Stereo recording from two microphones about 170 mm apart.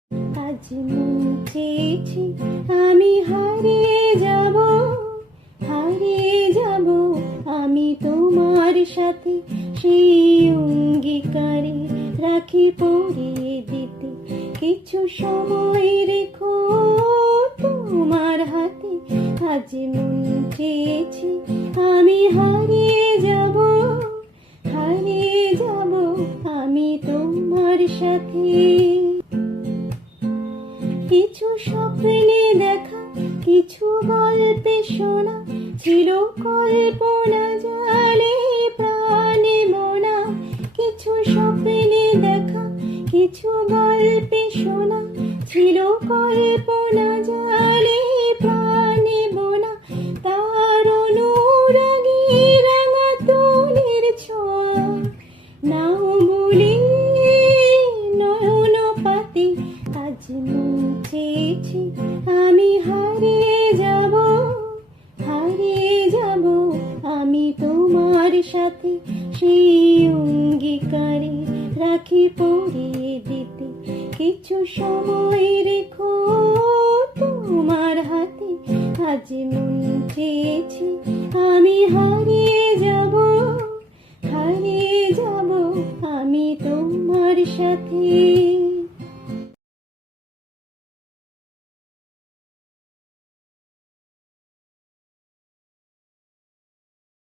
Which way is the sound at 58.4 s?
30° right (ahead or behind).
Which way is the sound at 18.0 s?
30° right (ahead or behind).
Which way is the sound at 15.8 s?
30° right (ahead or behind).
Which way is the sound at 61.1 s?
30° right (ahead or behind).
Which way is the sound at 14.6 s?
35° right (ahead or behind).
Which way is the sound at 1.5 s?
30° right (ahead or behind).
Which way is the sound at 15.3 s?
45° right (ahead or behind).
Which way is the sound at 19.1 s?
50° right (ahead or behind).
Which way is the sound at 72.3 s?
50° right (ahead or behind).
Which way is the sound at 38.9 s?
30° right (ahead or behind).